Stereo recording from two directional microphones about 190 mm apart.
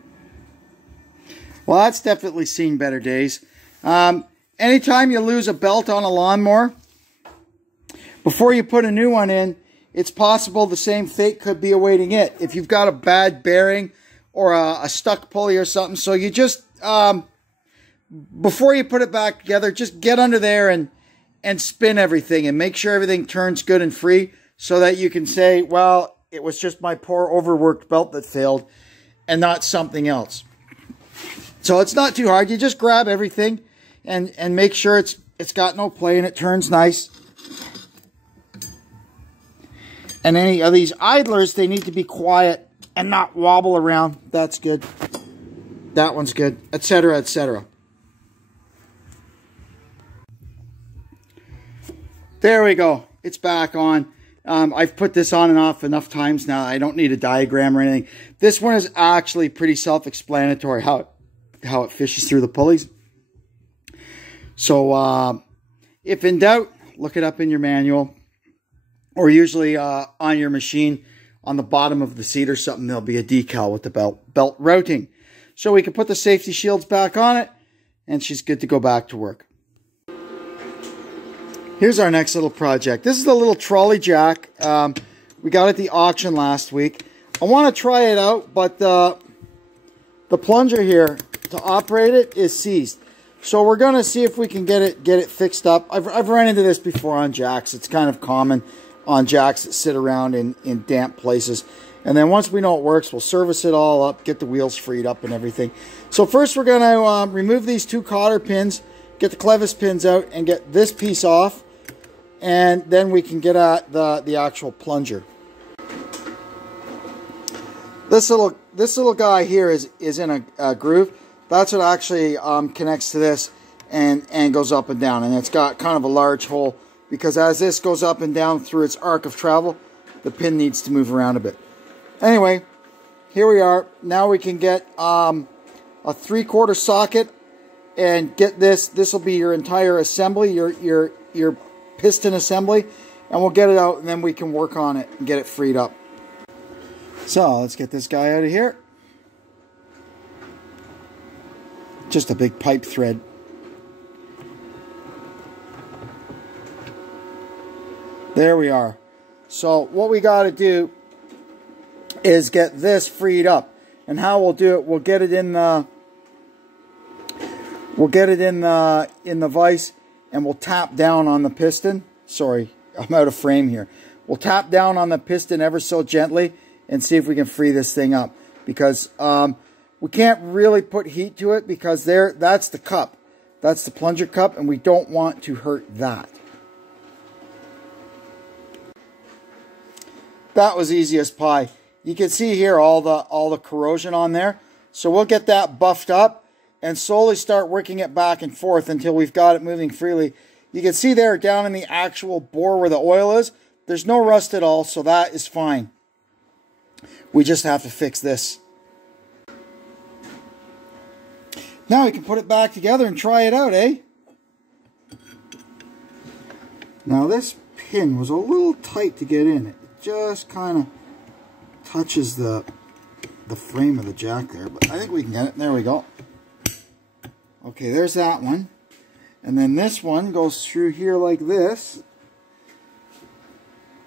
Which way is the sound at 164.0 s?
10° right (ahead or behind).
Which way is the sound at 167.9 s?
15° right (ahead or behind).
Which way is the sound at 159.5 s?
30° right (ahead or behind).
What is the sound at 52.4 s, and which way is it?
Speech, centre (ahead or behind).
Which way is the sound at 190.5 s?
5° right (ahead or behind).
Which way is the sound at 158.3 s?
40° right (ahead or behind).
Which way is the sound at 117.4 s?
Centre (ahead or behind).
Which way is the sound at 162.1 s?
10° right (ahead or behind).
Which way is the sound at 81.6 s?
Centre (ahead or behind).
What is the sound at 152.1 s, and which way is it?
Speech, 40° right (ahead or behind).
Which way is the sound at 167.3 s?
10° right (ahead or behind).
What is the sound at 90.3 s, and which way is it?
Speech, 5° left (ahead or behind).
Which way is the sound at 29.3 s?
Centre (ahead or behind).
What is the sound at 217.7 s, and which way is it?
Speech, 10° right (ahead or behind).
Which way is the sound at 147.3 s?
40° right (ahead or behind).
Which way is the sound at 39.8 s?
5° left (ahead or behind).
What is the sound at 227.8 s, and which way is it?
Speech, 40° right (ahead or behind).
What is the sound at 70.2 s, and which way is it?
Speech, 5° left (ahead or behind).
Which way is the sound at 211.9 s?
35° right (ahead or behind).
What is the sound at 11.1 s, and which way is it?
Speech, 20° left (ahead or behind).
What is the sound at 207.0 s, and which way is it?
Speech, centre (ahead or behind).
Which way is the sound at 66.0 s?
5° left (ahead or behind).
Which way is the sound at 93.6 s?
5° left (ahead or behind).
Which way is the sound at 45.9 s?
10° left (ahead or behind).